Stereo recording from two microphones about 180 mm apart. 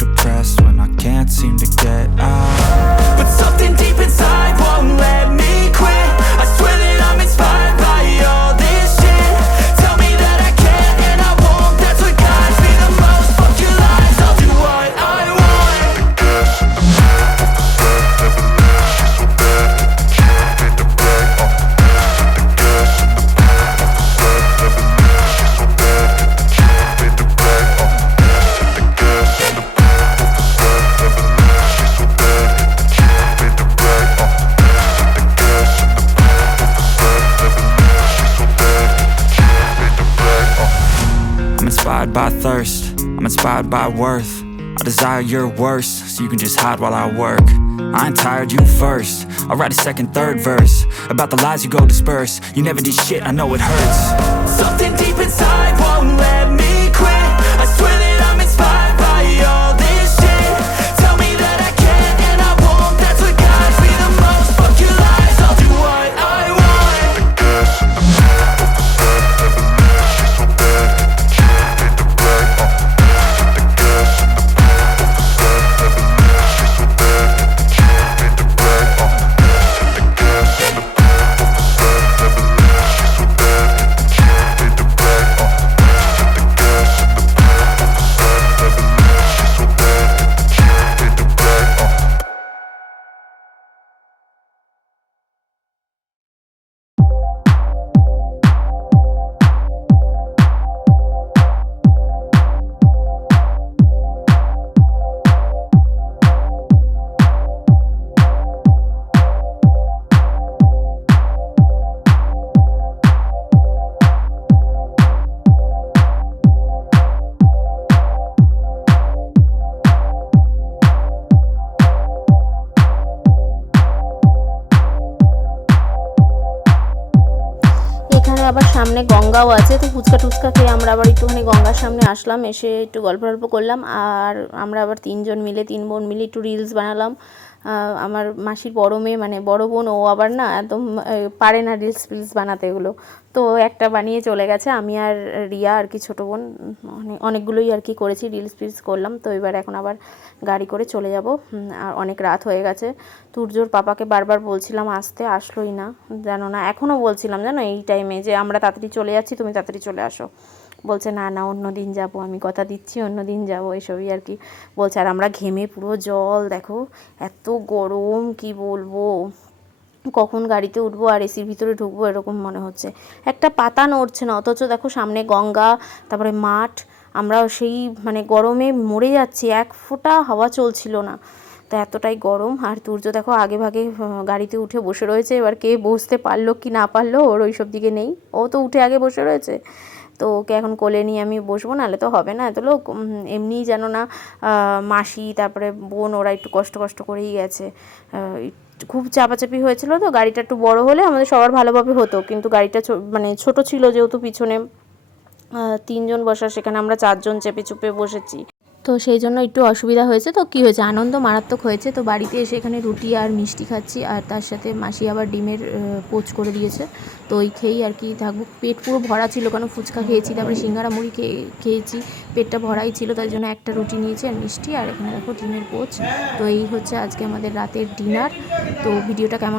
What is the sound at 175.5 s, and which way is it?
A woman's voice, 15° right (ahead or behind).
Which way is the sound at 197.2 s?
45° left (ahead or behind).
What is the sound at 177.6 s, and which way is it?
Speech, 45° left (ahead or behind).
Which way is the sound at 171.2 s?
45° left (ahead or behind).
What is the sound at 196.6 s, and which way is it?
Speech, 10° right (ahead or behind).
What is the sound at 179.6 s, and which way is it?
A woman's voice, 10° right (ahead or behind).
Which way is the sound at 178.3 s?
10° left (ahead or behind).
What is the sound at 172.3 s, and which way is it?
A woman's voice, 10° right (ahead or behind).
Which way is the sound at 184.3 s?
50° left (ahead or behind).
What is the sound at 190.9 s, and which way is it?
Speech, 45° left (ahead or behind).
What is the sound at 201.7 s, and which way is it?
Speech, 15° left (ahead or behind).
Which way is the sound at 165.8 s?
20° left (ahead or behind).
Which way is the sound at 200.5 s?
10° left (ahead or behind).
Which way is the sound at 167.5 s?
15° left (ahead or behind).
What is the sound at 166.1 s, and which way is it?
Speech, 10° left (ahead or behind).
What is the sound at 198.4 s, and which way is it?
Speech, 50° left (ahead or behind).